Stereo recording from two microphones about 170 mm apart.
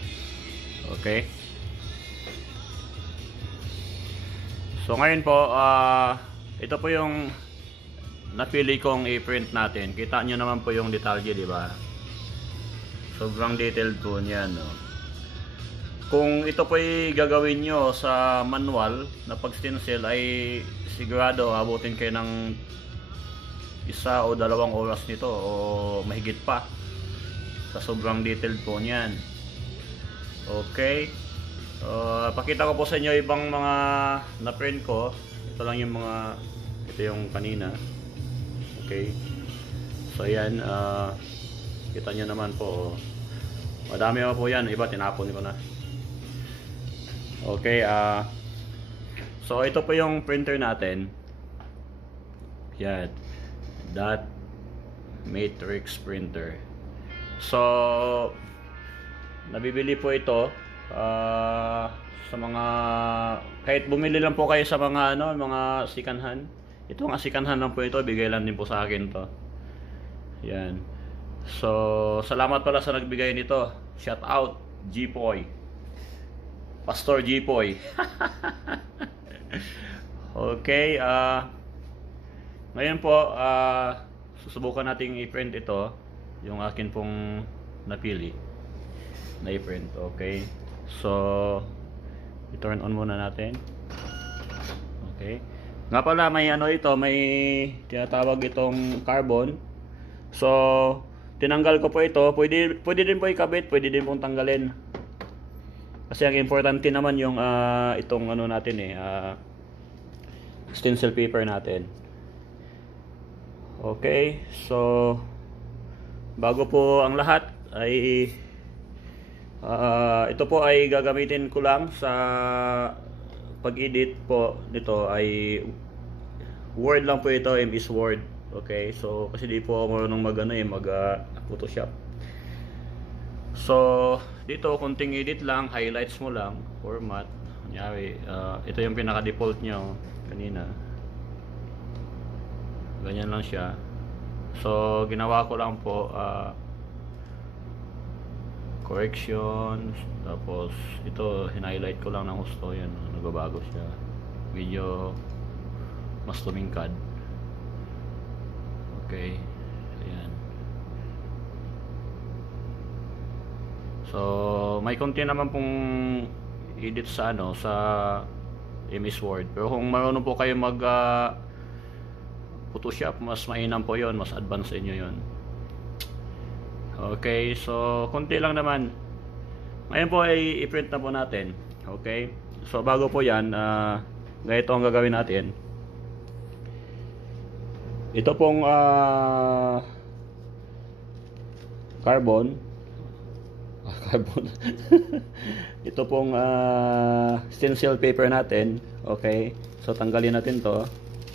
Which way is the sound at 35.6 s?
5° right (ahead or behind).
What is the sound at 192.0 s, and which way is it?
Speech, 30° right (ahead or behind).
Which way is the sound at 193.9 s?
40° right (ahead or behind).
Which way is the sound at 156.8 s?
Centre (ahead or behind).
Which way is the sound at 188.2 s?
20° right (ahead or behind).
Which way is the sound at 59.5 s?
5° left (ahead or behind).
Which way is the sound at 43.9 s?
Centre (ahead or behind).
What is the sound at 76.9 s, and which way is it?
Speech, 5° right (ahead or behind).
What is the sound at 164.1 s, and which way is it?
Speech, centre (ahead or behind).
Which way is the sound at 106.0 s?
15° right (ahead or behind).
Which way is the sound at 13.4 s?
10° right (ahead or behind).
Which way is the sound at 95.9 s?
5° right (ahead or behind).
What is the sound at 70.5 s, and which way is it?
Speech, 5° left (ahead or behind).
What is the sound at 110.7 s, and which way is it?
Speech, 25° right (ahead or behind).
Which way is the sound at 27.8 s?
5° right (ahead or behind).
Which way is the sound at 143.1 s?
Centre (ahead or behind).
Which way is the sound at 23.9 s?
5° right (ahead or behind).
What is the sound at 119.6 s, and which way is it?
Speech, 15° right (ahead or behind).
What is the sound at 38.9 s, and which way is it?
Speech, 10° right (ahead or behind).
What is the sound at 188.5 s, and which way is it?
Speech, 35° right (ahead or behind).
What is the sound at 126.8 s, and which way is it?
Speech, 15° right (ahead or behind).